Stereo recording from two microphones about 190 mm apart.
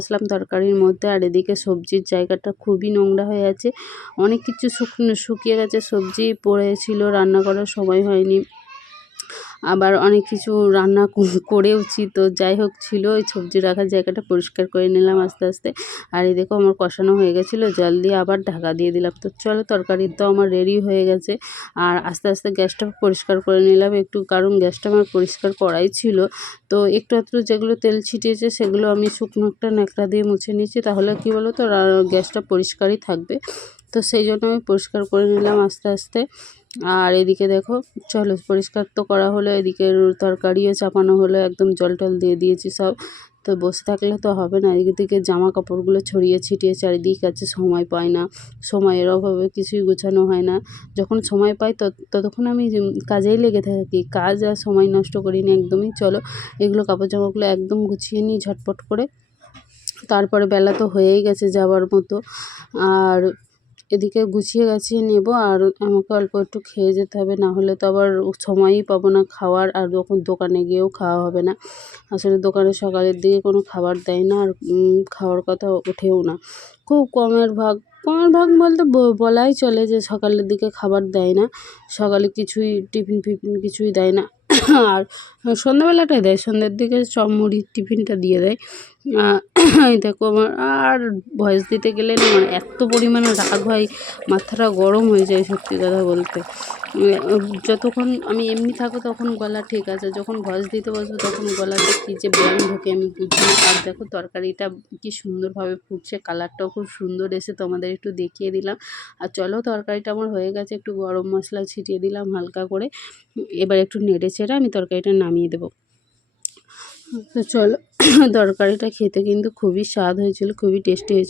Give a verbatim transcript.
আসলাম তরকারির মধ্যে, আর এদিকে সবজির জায়গাটা খুবই নোংরা হয়ে আছে, অনেক কিছু শুকনো শুকিয়ে গেছে, সবজি পড়েছিল, রান্না করার সময় হয়নি, আবার অনেক কিছু রান্না করেওছি। তো যাই হোক ছিল, ওই সবজি রাখার জায়গাটা পরিষ্কার করে নিলাম আস্তে আস্তে। আর এই দেখো আমার কষানো হয়ে গেছিলো, জল দিয়ে আবার ঢাকা দিয়ে দিলাম। তো চলো তরকারির তো আমার রেডি হয়ে গেছে, আর আস্তে আস্তে গ্যাসটা পরিষ্কার করে নিলাম একটু, কারণ গ্যাসটা আমার পরিষ্কার করাই ছিল। তো একটু একটু যেগুলো তেল ছিটিয়েছে সেগুলো আমি শুকনো একটা ন্যাকড়া দিয়ে মুছে নিয়েছি, তাহলে কি বলো তো গ্যাসটা পরিষ্কারই থাকবে। তো সেই জন্য আমি পরিষ্কার করে নিলাম আস্তে আস্তে। আর এদিকে দেখো চলো পরিষ্কার তো করা হলো, এদিকে তরকারিও চাপানো হলো, একদম জল টল দিয়ে দিয়েছি সব। তো বসে থাকলে তো হবে না, এদিকে জামা কাপড়গুলো ছড়িয়ে ছিটিয়ে চারিদিক আছে, সময় পাই না, সময়ের অভাবে কিছুই গোছানো হয় না। যখন সময় পাই ততক্ষণ আমি কাজেই লেগে থাকি, কাজ আর সময় নষ্ট করিনি একদমই। চলো এগুলো কাপড় জামাগুলো একদম গুছিয়ে নিই ঝটপট করে, তারপরে বেলা তো হয়েই গেছে যাওয়ার মতো। আর এদিকে গুছিয়ে গাছিয়ে নেব, আর আমাকে অল্প একটু খেয়ে যেতে হবে, না হলে তো আবার সময়ই পাবো না খাওয়ার, আর যখন দোকানে গিয়েও খাওয়া হবে না। আসলে দোকানে সকালের দিকে কোনো খাবার দেয় না, আর খাওয়ার কথা ওঠেও না, খুব কমের ভাগ। কমের ভাগ বলতে বলাই চলে যে সকালের দিকে খাবার দেয় না, সকালে কিছুই টিফিন ফিফিন কিছুই দেয় না, আর সন্ধ্যাবেলাটাই দেয়, সন্ধ্যের দিকে সব মুড়ির টিফিনটা দিয়ে দেয়। এই দেখো আমার আর ভয়েস দিতে গেলে না মানে এত পরিমাণে রাগ হয়, মাথাটা গরম হয়ে যায় সত্যি কথা বলতে। যতক্ষণ আমি এমনি থাকবো তখন গলা ঠিক আছে, যখন ভয়েস দিতে বসবো তখন গলাতে কী যে ব্যায়াম ঢোকে আমি বুঝি। আর দেখো তরকারিটা কি সুন্দরভাবে ফুটছে, কালারটাও খুব সুন্দর এসে তোমাদের একটু দেখিয়ে দিলাম। আর চলো তরকারিটা আমার হয়ে গেছে, একটু গরম মশলা ছিটিয়ে দিলাম হালকা করে, এবার একটু নেড়ে চেড়ে আমি তরকারিটা নামিয়ে দেবো। তো চলো তরকারিটা খেতে কিন্তু খুবই স্বাদ হয়েছিল, খুবই টেস্টি হয়েছিল।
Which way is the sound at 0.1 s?
10° left (ahead or behind).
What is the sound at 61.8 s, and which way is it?
Speech, 10° right (ahead or behind).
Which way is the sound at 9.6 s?
15° left (ahead or behind).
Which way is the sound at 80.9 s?
15° left (ahead or behind).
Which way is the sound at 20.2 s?
10° left (ahead or behind).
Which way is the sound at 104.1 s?
10° left (ahead or behind).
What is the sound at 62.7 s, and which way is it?
Speech, 15° left (ahead or behind).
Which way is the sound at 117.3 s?
10° left (ahead or behind).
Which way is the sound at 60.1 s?
15° left (ahead or behind).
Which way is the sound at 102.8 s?
15° left (ahead or behind).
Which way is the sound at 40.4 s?
15° left (ahead or behind).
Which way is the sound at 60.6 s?
15° left (ahead or behind).